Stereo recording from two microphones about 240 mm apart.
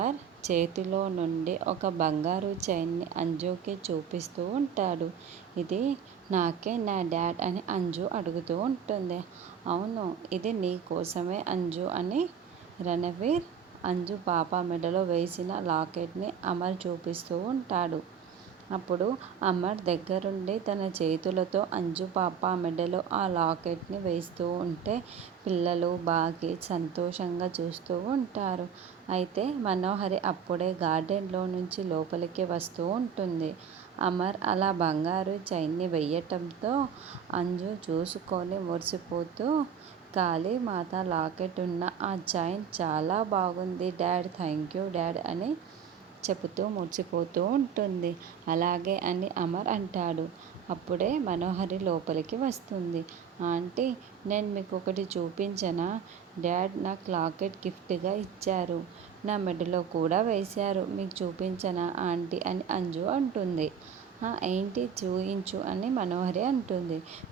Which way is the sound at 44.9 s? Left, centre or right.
Right.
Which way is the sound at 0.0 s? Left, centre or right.
Right.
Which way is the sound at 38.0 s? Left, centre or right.
Right.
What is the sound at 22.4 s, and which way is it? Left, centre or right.
A woman's voice, right.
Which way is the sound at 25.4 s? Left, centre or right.
Right.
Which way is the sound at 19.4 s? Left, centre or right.
Right.